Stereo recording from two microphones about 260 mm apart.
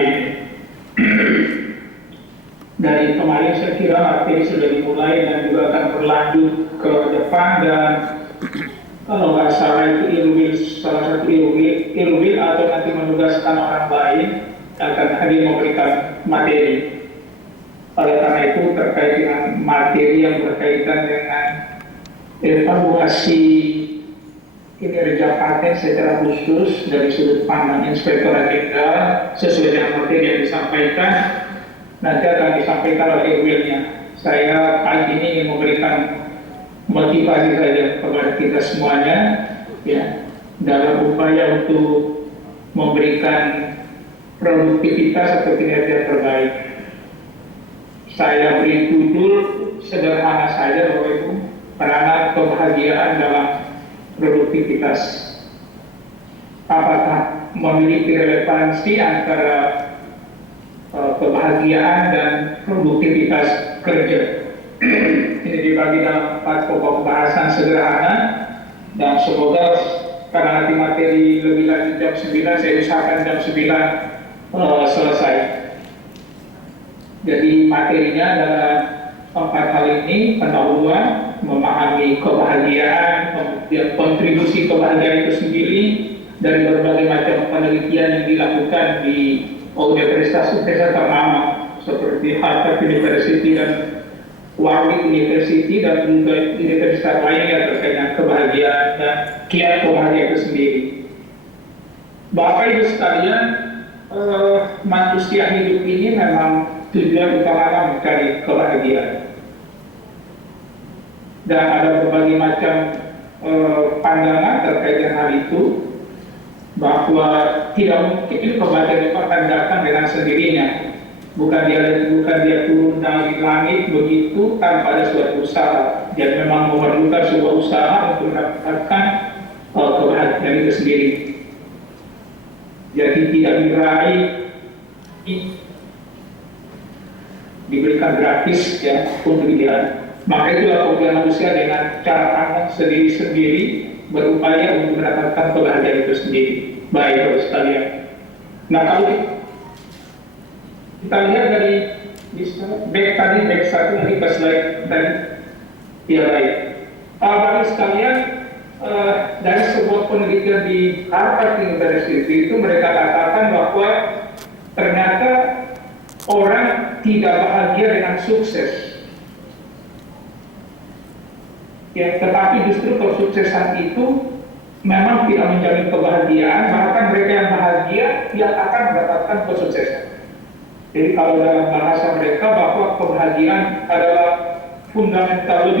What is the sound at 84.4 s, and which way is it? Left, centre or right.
A man's voice, right.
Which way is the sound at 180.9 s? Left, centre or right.
Centre.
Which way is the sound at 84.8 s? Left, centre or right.
Centre.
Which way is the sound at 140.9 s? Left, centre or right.
Centre.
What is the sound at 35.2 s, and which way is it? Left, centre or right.
A man's voice, right.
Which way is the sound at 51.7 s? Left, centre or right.
Centre.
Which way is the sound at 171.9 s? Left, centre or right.
Centre.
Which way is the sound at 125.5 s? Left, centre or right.
Centre.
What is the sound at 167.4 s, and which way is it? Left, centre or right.
A man's voice, centre.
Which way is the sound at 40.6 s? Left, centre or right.
Centre.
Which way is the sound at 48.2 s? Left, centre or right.
Centre.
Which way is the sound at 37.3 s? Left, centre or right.
Centre.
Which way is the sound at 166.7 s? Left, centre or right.
Centre.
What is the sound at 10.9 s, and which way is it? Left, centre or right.
A man's voice, centre.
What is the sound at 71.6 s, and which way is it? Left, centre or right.
A man's voice, centre.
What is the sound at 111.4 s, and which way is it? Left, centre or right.
A man's voice, centre.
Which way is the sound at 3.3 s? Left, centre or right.
Right.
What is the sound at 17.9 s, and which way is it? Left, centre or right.
A man's voice, centre.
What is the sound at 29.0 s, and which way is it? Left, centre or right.
A man's voice, centre.